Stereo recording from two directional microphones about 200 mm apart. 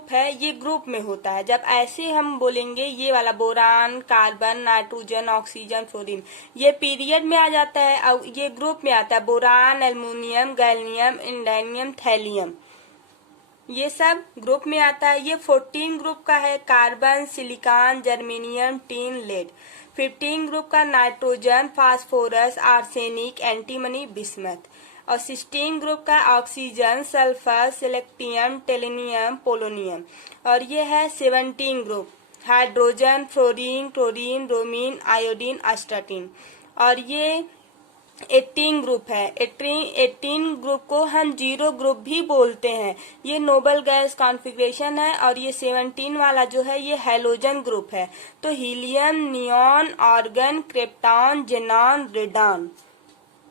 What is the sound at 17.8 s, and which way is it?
A woman's voice, 40° left (ahead or behind).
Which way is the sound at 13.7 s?
40° left (ahead or behind).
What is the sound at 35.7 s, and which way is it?
A woman's voice, 35° left (ahead or behind).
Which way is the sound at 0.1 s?
40° left (ahead or behind).